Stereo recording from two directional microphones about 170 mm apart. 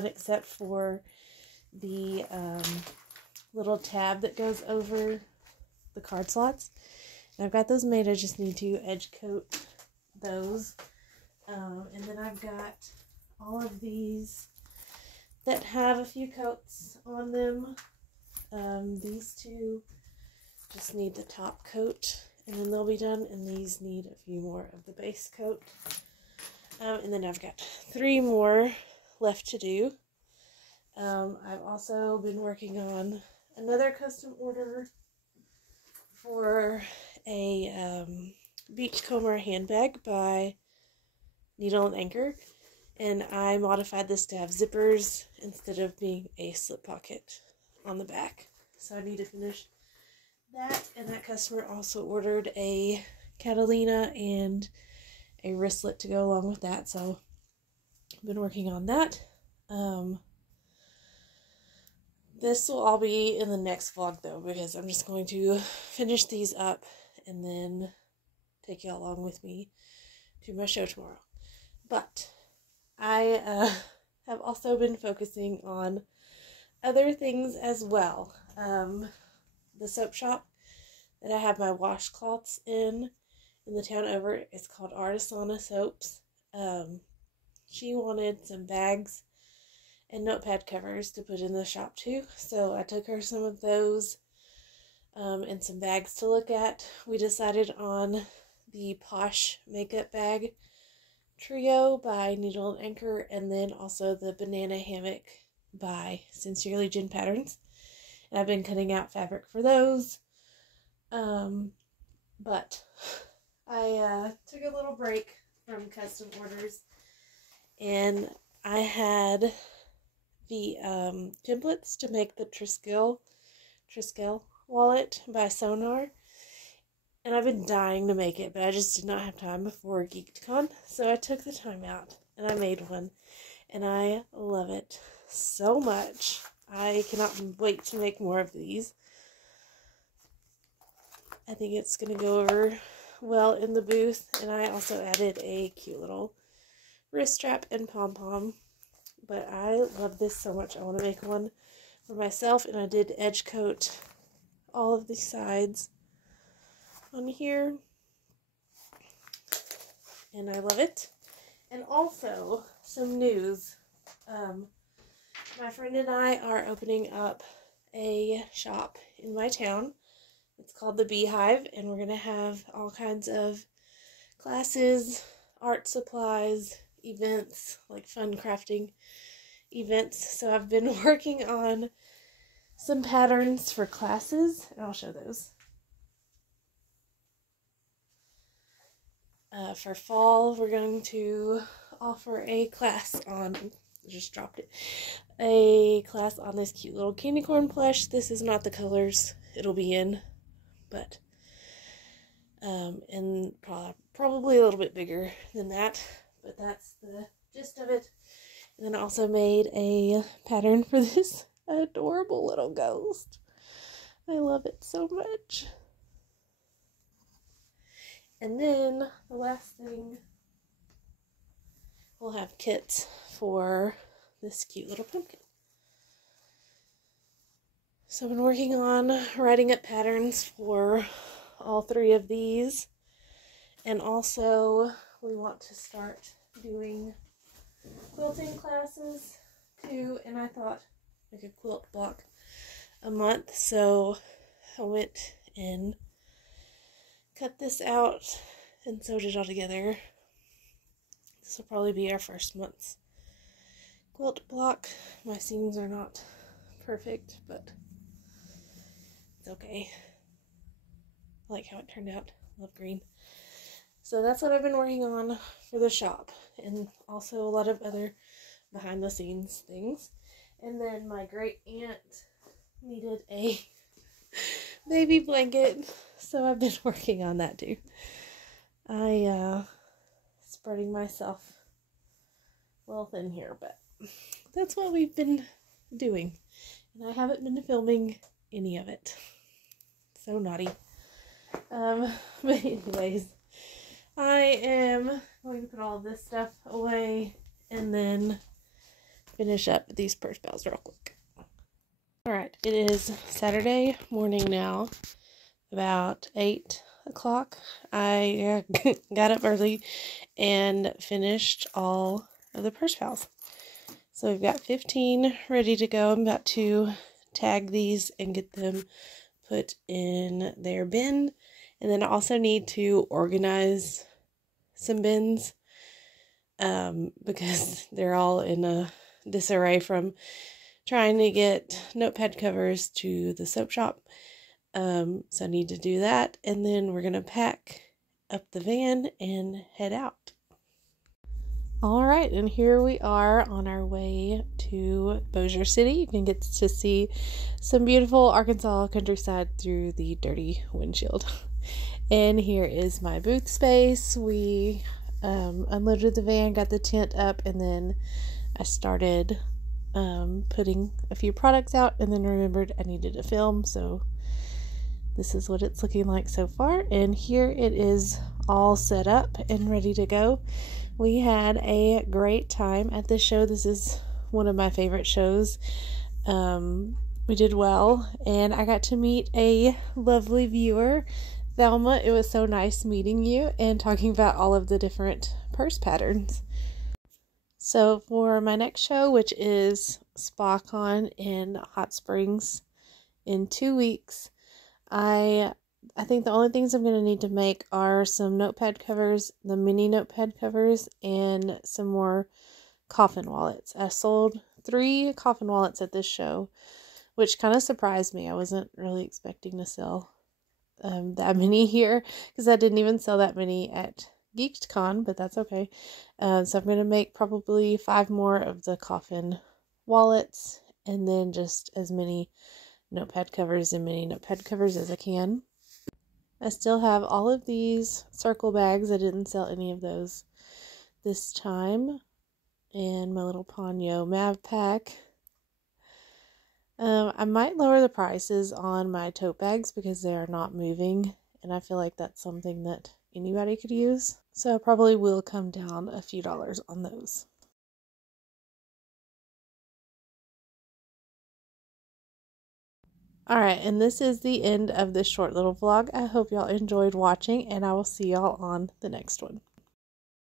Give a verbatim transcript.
except for the um, little tab that goes over the card slots. And I've got those made. I just need to edge coat those. Um, and then I've got all of these that have a few coats on them. Um, these two just need the top coat, and then they'll be done. And these need a few more of the base coat. Um, and then I've got three more left to do. Um, I've also been working on another custom order for a um, Beachcomber handbag by Needle and Anchor, and I modified this to have zippers instead of being a slip pocket on the back. So I need to finish that, and that customer also ordered a Catalina and a wristlet to go along with that, so I've been working on that. Um, this will all be in the next vlog though, because I'm just going to finish these up and then take you along with me to my show tomorrow. But I uh, have also been focusing on other things as well. Um, the soap shop that I have my washcloths in, in the town over, is called Artisana Soaps. Um, she wanted some bags and notepad covers to put in the shop too, so I took her some of those um, and some bags to look at. We decided on the Posh Makeup Bag Trio by Needle and Anchor, and then also the Banana Hammock by Sincerely Jen Patterns. And I've been cutting out fabric for those. Um, but I uh, took a little break from custom orders, and I had the um, templates to make the Triskel, Triskel wallet by Sonar. And I've been dying to make it, but I just did not have time before GeekedCon. So I took the time out and I made one. And I love it so much. I cannot wait to make more of these. I think it's going to go over well in the booth. And I also added a cute little wrist strap and pom-pom. But I love this so much. I want to make one for myself. And I did edge coat all of the sides on here, and I love it. And also some news. Um, my friend and I are opening up a shop in my town. It's called the Beehive, and we're gonna have all kinds of classes, art supplies, events, like fun crafting events. So I've been working on some patterns for classes, and I'll show those. Uh, for fall, we're going to offer a class on, just dropped it, a class on this cute little candy corn plush. This is not the colors it'll be in, but, um, and pro probably a little bit bigger than that, but that's the gist of it. And then I also made a pattern for this adorable little ghost. I love it so much. And then the last thing, we'll have kits for this cute little pumpkin. So I've been working on writing up patterns for all three of these. And also we want to start doing quilting classes too. And I thought like a quilt block a month. So I went in cut this out and sewed it all together. This will probably be our first month's quilt block. My seams are not perfect, but it's okay. I like how it turned out. Love green. So that's what I've been working on for the shop, and also a lot of other behind the scenes things. And then my great aunt needed a baby blanket, so I've been working on that too. I uh spreading myself a little thin here, but that's what we've been doing, and I haven't been filming any of it. So naughty. Um but anyways, I am going to put all of this stuff away and then finish up these purse bells real quick. Alright, it is Saturday morning now, about eight o'clock. I got up early and finished all of the purse pals. So we've got fifteen ready to go. I'm about to tag these and get them put in their bin. And then I also need to organize some bins um, because they're all in a disarray from trying to get notepad covers to the soap shop. Um, so I need to do that, and then we're going to pack up the van and head out. Alright, and here we are on our way to Bossier City. You can get to see some beautiful Arkansas countryside through the dirty windshield. And here is my booth space. We um, unloaded the van, got the tent up, and then I started um, putting a few products out, and then remembered I needed to film, so this is what it's looking like so far. And here it is all set up and ready to go. We had a great time at this show. This is one of my favorite shows. Um, we did well, and I got to meet a lovely viewer, Thelma. It was so nice meeting you and talking about all of the different purse patterns. So for my next show, which is SpaCon in Hot Springs in two weeks, I I think the only things I'm going to need to make are some notepad covers, the mini notepad covers, and some more coffin wallets. I sold three coffin wallets at this show, which kind of surprised me. I wasn't really expecting to sell um, that many here, because I didn't even sell that many at GeekedCon, but that's okay. Uh, so I'm going to make probably five more of the coffin wallets, and then just as many notepad covers and mini notepad covers as I can. I still have all of these circle bags. I didn't sell any of those this time. And my little Ponyo Mav pack. Um, I might lower the prices on my tote bags because they are not moving, and I feel like that's something that anybody could use. So I probably will come down a few dollars on those. Alright, and this is the end of this short little vlog. I hope y'all enjoyed watching, and I will see y'all on the next one.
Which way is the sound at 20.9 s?
55° right (ahead or behind).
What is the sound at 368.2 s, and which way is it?
A woman's voice, 30° right (ahead or behind).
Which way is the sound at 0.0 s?
35° right (ahead or behind).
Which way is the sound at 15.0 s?
45° right (ahead or behind).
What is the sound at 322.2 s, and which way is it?
Speech, 5° right (ahead or behind).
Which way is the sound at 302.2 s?
Centre (ahead or behind).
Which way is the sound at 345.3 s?
30° right (ahead or behind).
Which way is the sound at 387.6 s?
20° right (ahead or behind).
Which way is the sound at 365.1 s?
30° right (ahead or behind).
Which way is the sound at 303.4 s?
5° right (ahead or behind).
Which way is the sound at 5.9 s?
35° right (ahead or behind).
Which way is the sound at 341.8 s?
30° right (ahead or behind).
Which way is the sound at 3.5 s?
30° right (ahead or behind).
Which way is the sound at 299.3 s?
50° right (ahead or behind).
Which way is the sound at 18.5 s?
40° right (ahead or behind).